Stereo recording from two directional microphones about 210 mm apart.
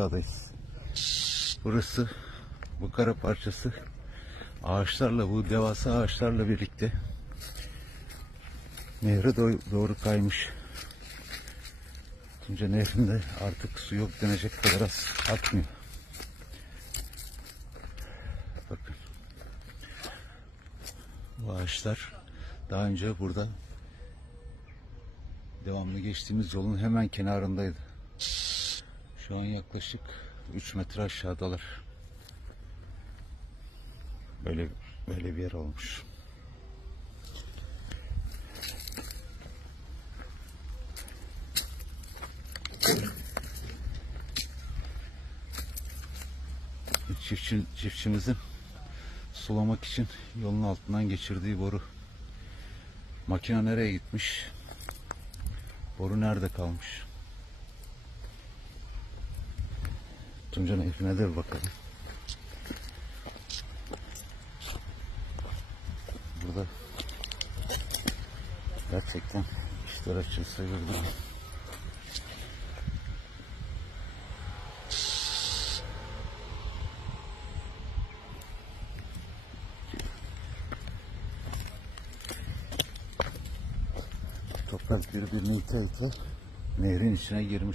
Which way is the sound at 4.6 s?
5° right (ahead or behind).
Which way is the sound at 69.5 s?
15° right (ahead or behind).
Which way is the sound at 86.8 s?
15° right (ahead or behind).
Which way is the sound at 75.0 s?
Centre (ahead or behind).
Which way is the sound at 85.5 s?
20° right (ahead or behind).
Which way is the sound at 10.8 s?
55° left (ahead or behind).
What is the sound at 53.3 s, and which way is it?
Speech, centre (ahead or behind).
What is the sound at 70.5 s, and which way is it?
Speech, 30° left (ahead or behind).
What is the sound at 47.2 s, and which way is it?
Speech, centre (ahead or behind).